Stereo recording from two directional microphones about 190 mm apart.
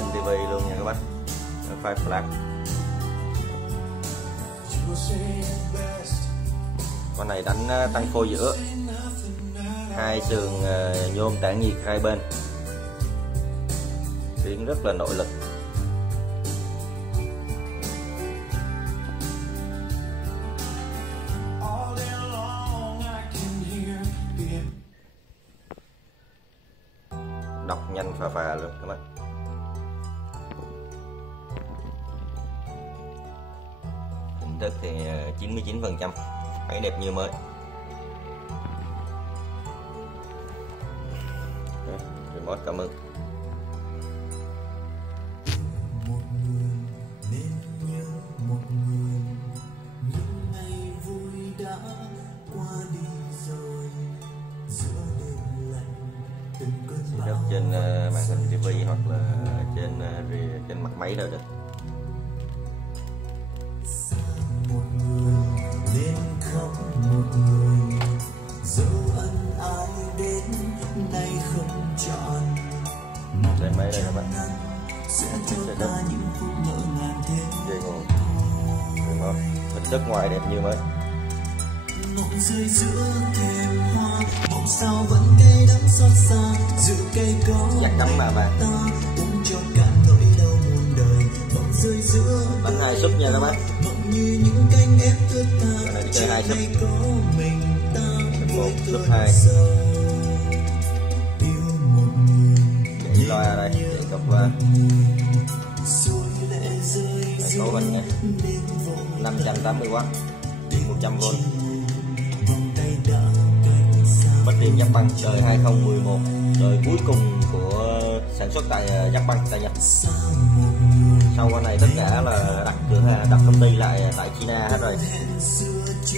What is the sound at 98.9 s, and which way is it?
Speech, 20° left (ahead or behind).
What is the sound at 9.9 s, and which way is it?
Speech, 10° right (ahead or behind).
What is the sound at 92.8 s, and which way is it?
Speech, 25° left (ahead or behind).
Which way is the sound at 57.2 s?
15° right (ahead or behind).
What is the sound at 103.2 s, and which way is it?
Music, 25° left (ahead or behind).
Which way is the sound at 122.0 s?
30° left (ahead or behind).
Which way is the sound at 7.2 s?
10° right (ahead or behind).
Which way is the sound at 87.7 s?
25° left (ahead or behind).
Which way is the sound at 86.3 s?
Centre (ahead or behind).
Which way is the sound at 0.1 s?
10° right (ahead or behind).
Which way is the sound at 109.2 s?
30° left (ahead or behind).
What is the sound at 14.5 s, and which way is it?
Speech, 5° right (ahead or behind).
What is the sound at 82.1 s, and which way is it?
Music, 90° right.